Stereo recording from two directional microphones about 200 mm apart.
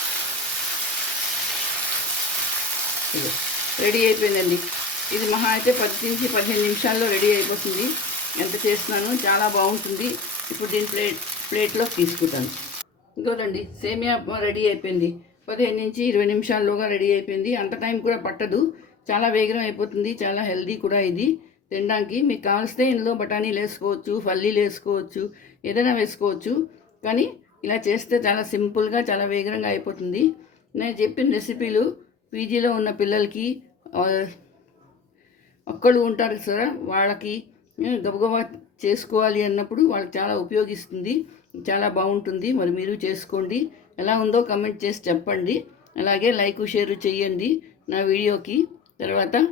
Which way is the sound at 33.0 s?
40° left (ahead or behind).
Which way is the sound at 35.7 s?
40° left (ahead or behind).